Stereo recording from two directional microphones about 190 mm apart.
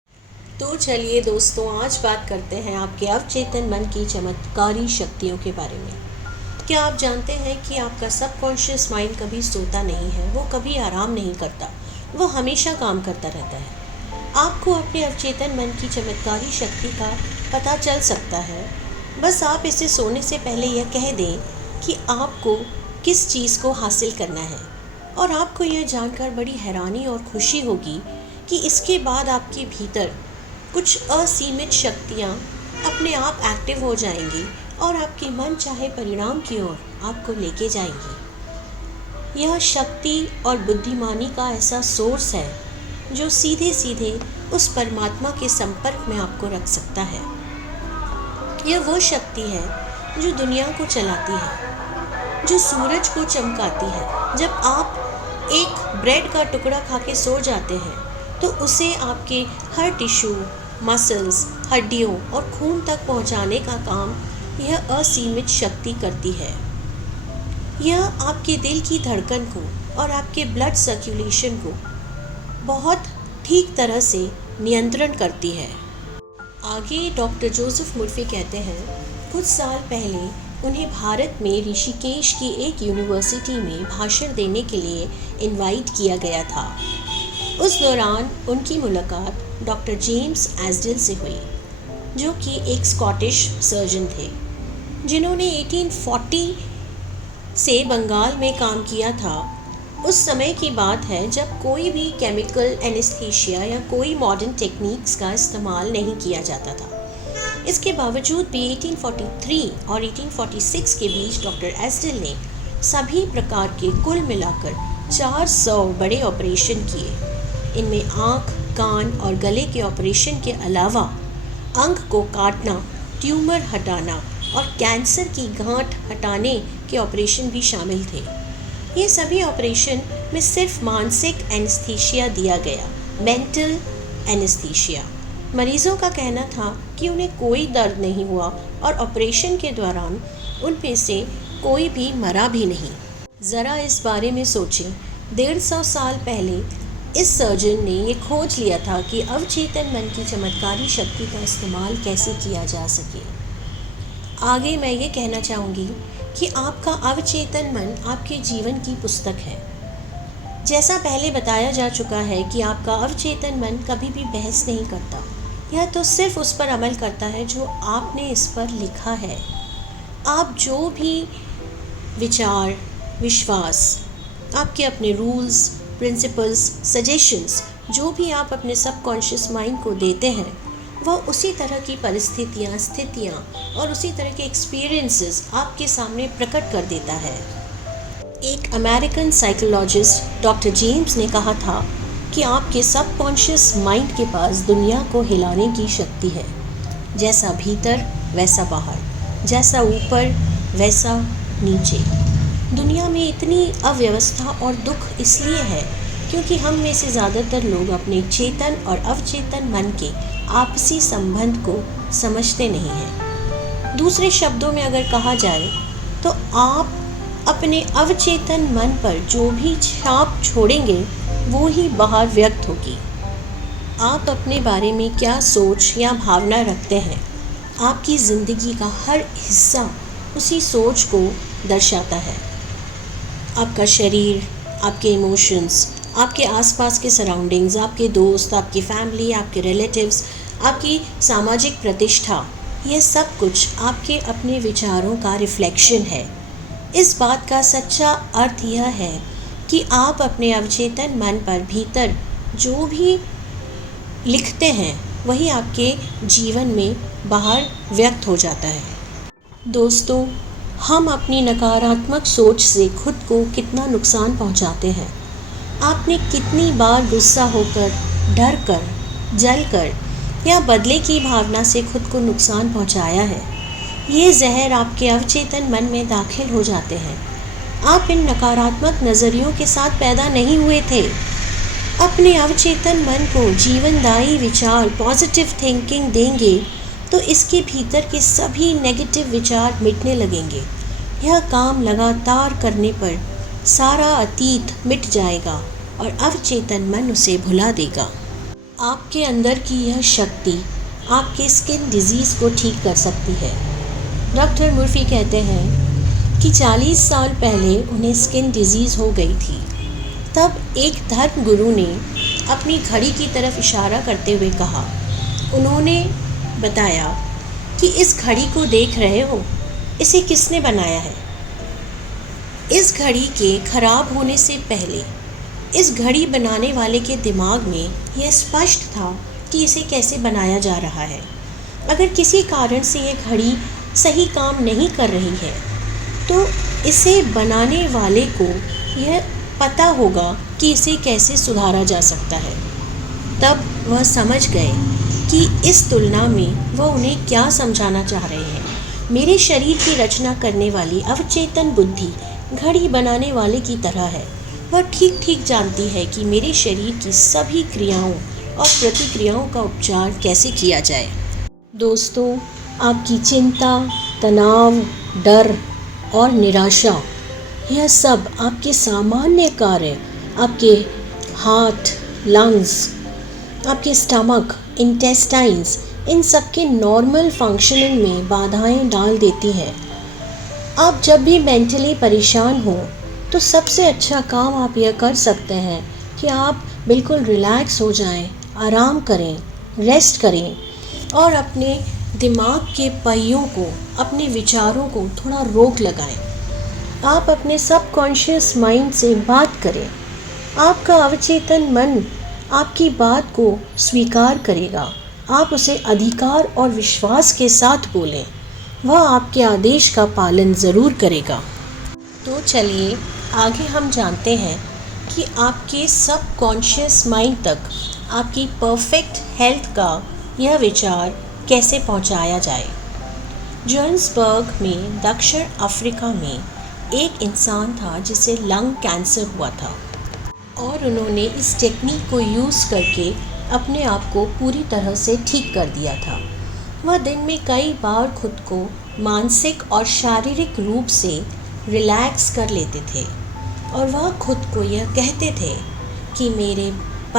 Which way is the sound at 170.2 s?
35° right (ahead or behind).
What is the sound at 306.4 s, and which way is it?
A woman's voice, 30° right (ahead or behind).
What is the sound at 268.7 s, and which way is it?
A woman's voice, 35° right (ahead or behind).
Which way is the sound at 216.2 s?
35° right (ahead or behind).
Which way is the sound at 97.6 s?
40° right (ahead or behind).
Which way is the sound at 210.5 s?
35° right (ahead or behind).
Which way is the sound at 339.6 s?
35° right (ahead or behind).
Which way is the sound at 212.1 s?
35° right (ahead or behind).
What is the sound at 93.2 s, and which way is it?
Speech, 35° right (ahead or behind).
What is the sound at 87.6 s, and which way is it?
Speech, 35° right (ahead or behind).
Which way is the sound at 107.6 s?
35° right (ahead or behind).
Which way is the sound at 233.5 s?
40° right (ahead or behind).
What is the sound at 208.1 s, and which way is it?
A woman's voice, 30° right (ahead or behind).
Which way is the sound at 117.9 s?
35° right (ahead or behind).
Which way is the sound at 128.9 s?
40° right (ahead or behind).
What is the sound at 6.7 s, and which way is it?
A woman's voice, 35° right (ahead or behind).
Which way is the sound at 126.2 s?
40° right (ahead or behind).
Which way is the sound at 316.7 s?
40° right (ahead or behind).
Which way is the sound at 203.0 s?
35° right (ahead or behind).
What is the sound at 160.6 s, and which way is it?
A woman's voice, 35° right (ahead or behind).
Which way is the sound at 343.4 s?
35° right (ahead or behind).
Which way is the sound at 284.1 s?
35° right (ahead or behind).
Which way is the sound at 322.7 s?
45° right (ahead or behind).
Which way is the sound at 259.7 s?
30° right (ahead or behind).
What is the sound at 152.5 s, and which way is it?
Speech, 25° right (ahead or behind).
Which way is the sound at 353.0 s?
30° right (ahead or behind).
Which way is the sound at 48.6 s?
40° right (ahead or behind).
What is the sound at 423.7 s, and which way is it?
A woman's voice, 30° right (ahead or behind).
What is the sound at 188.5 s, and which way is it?
A woman's voice, 35° right (ahead or behind).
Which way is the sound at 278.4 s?
30° right (ahead or behind).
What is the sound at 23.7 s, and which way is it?
A woman's voice, 30° right (ahead or behind).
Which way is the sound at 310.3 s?
35° right (ahead or behind).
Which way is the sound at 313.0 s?
40° right (ahead or behind).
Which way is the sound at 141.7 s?
40° right (ahead or behind).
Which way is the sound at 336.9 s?
35° right (ahead or behind).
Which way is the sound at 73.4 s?
40° right (ahead or behind).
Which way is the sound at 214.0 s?
35° right (ahead or behind).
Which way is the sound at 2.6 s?
35° right (ahead or behind).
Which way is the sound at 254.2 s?
40° right (ahead or behind).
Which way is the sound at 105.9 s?
35° right (ahead or behind).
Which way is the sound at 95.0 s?
35° right (ahead or behind).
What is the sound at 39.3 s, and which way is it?
A woman's voice, 30° right (ahead or behind).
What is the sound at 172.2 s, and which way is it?
A woman's voice, 40° right (ahead or behind).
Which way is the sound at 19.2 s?
35° right (ahead or behind).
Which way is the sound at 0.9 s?
45° right (ahead or behind).